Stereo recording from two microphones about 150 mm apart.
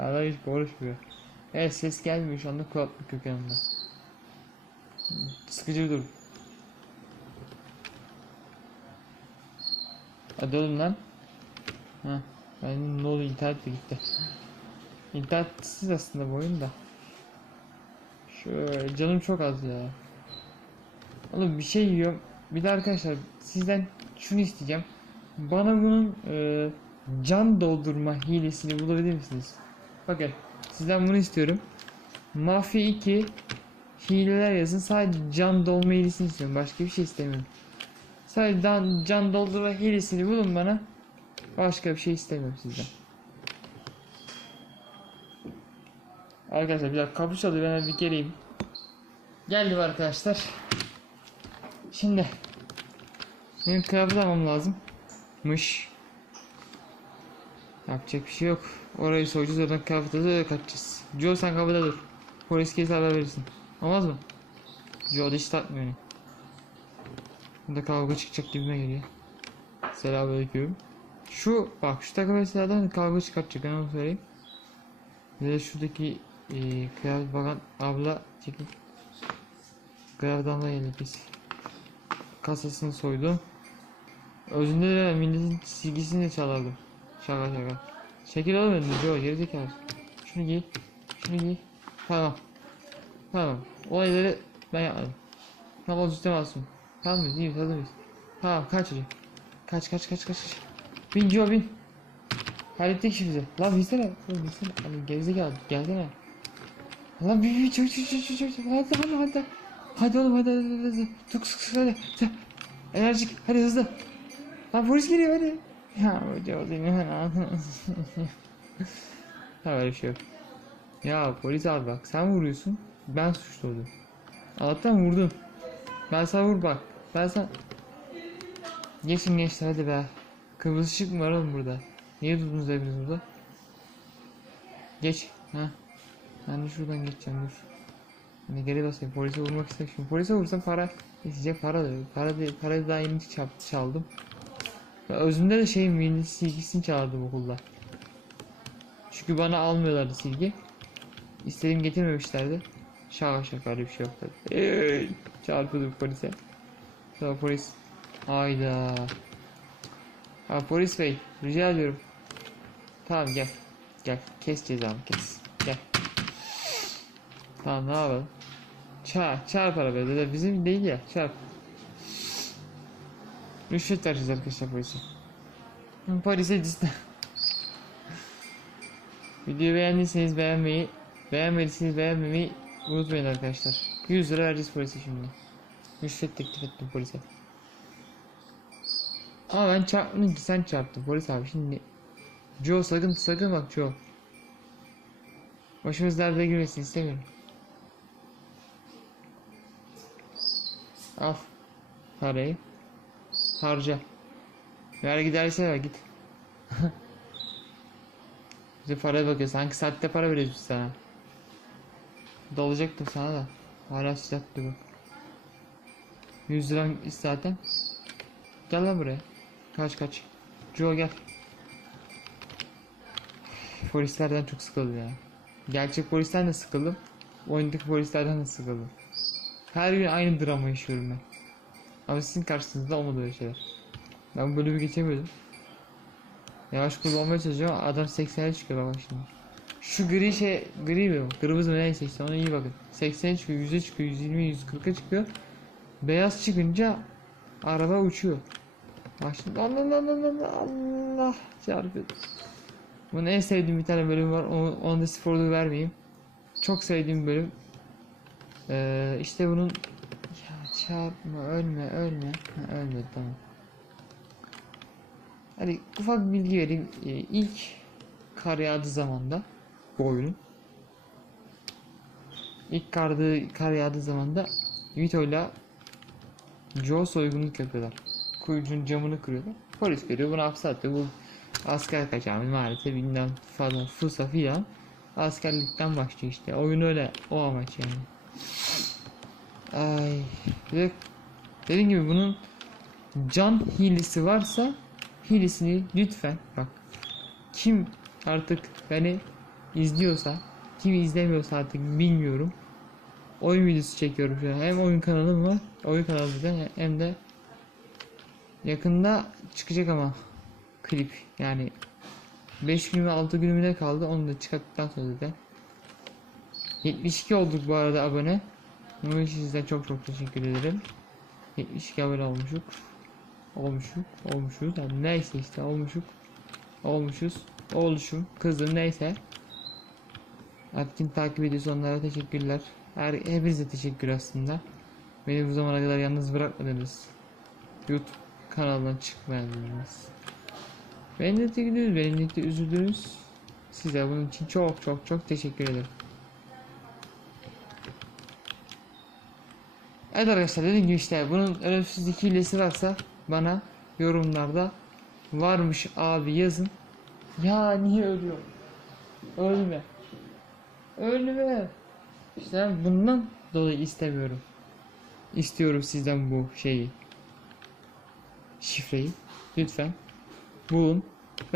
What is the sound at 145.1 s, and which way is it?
Speech, 90° left.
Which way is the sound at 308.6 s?
90° left.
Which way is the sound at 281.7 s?
90° left.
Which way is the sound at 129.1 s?
90° left.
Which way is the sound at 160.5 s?
90° left.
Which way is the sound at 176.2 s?
90° left.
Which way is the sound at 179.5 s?
90° left.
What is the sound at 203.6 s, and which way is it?
Speech, 90° left.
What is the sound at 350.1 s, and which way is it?
Speech, 90° left.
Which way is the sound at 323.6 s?
90° left.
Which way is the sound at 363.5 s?
60° left (ahead or behind).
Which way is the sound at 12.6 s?
70° left (ahead or behind).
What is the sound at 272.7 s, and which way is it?
Speech, 85° left.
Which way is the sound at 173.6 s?
90° left.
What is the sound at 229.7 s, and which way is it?
Speech, 90° left.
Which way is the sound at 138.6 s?
90° left.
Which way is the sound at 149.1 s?
90° left.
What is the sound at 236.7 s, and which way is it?
Speech, 90° left.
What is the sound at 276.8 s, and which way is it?
Speech, 90° left.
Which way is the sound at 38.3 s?
90° left.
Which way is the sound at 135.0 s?
90° left.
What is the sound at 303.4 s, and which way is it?
Speech, 90° left.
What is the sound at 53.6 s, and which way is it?
A man's voice, 90° left.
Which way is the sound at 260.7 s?
80° left.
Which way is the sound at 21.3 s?
75° left (ahead or behind).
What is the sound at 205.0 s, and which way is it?
Speech, 90° left.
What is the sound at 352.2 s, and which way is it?
Speech, 90° left.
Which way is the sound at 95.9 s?
90° left.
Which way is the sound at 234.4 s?
90° left.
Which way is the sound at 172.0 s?
90° left.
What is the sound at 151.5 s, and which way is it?
Speech, 90° left.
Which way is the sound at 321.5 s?
90° left.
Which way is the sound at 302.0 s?
90° left.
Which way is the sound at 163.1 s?
90° left.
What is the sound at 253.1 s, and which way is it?
Speech, 90° left.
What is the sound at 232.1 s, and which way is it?
Speech, 90° left.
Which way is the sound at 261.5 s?
80° left.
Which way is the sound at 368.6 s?
80° left.